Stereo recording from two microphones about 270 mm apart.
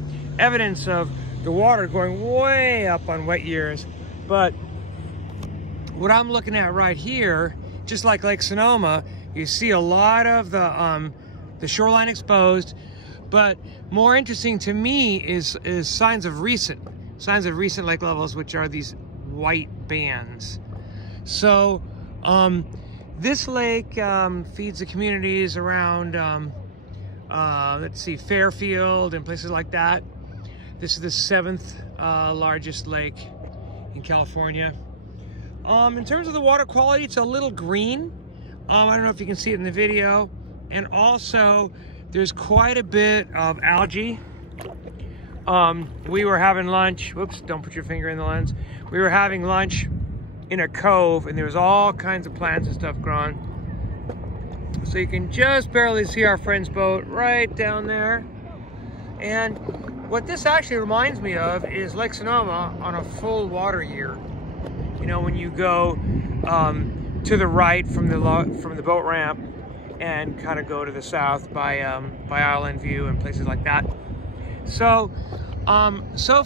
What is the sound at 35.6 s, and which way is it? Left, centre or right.
Speech, right.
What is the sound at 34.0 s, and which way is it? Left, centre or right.
Speech, right.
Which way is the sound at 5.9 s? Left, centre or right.
Centre.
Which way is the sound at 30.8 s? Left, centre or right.
Centre.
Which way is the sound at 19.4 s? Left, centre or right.
Centre.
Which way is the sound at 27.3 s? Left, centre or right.
Centre.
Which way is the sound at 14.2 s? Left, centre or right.
Centre.